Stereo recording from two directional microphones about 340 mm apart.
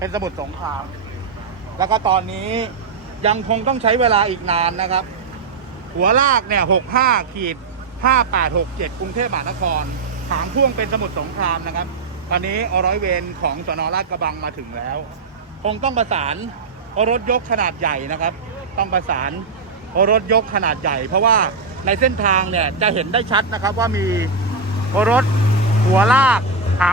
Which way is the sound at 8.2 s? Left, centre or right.
Right.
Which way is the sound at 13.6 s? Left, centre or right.
Right.